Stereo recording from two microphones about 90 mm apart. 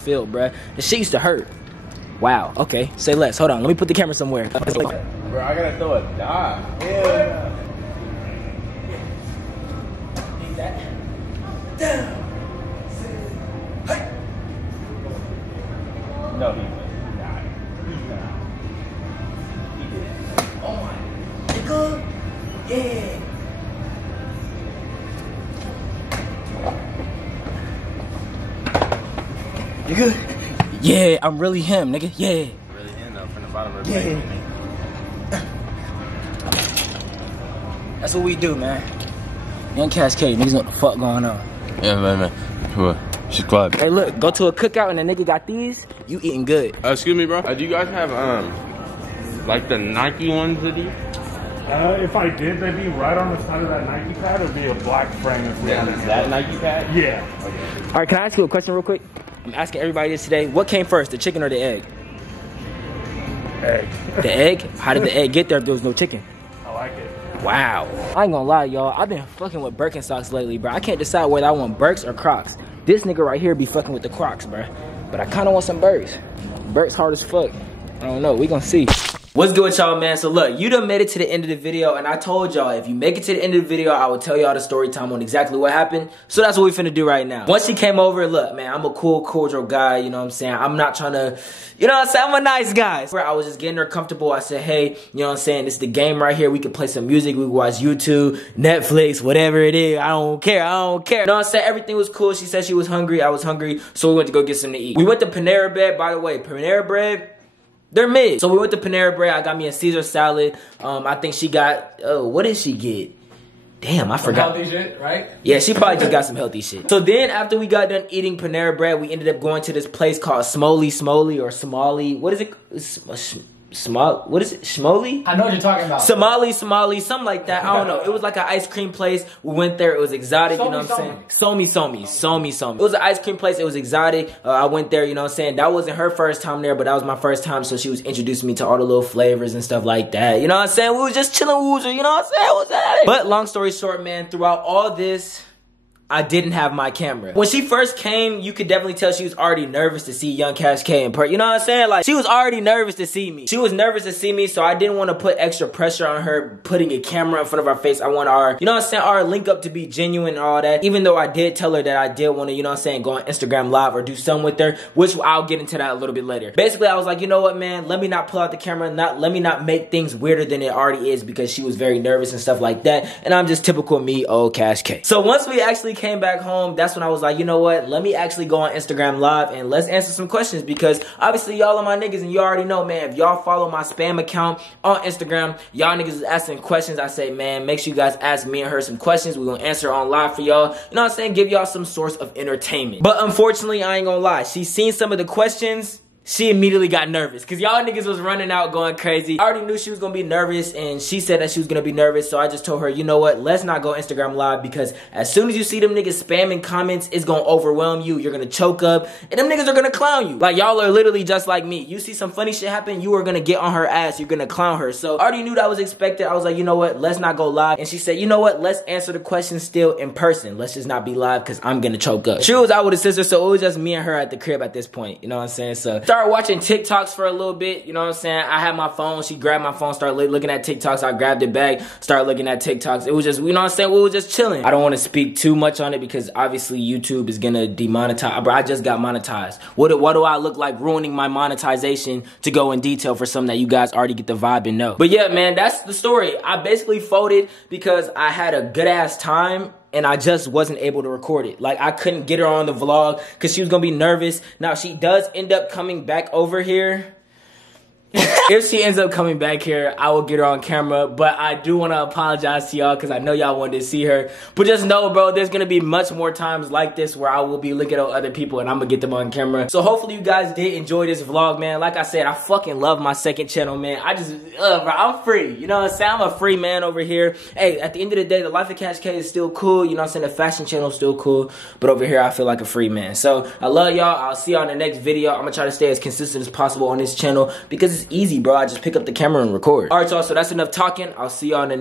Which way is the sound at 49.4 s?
25° right (ahead or behind).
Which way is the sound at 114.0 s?
20° left (ahead or behind).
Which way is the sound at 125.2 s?
20° left (ahead or behind).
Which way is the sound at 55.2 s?
75° left (ahead or behind).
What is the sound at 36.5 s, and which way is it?
Vehicle, 20° right (ahead or behind).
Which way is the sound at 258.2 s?
5° right (ahead or behind).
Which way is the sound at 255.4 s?
10° right (ahead or behind).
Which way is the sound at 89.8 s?
5° right (ahead or behind).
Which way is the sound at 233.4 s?
10° right (ahead or behind).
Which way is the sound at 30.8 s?
Centre (ahead or behind).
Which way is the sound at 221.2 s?
Centre (ahead or behind).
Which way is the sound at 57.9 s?
35° left (ahead or behind).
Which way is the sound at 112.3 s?
15° right (ahead or behind).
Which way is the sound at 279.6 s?
Centre (ahead or behind).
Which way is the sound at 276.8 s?
15° right (ahead or behind).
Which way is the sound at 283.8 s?
20° right (ahead or behind).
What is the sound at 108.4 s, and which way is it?
Speech, 15° right (ahead or behind).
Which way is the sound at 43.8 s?
25° right (ahead or behind).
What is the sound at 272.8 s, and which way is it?
Speech, 10° right (ahead or behind).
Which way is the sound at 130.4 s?
20° left (ahead or behind).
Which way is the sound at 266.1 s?
20° right (ahead or behind).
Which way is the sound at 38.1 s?
15° right (ahead or behind).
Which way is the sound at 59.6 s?
Centre (ahead or behind).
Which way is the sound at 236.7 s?
15° right (ahead or behind).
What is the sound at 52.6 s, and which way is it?
A man's voice, 20° right (ahead or behind).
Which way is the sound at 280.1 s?
15° right (ahead or behind).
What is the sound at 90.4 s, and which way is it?
Speech, 20° right (ahead or behind).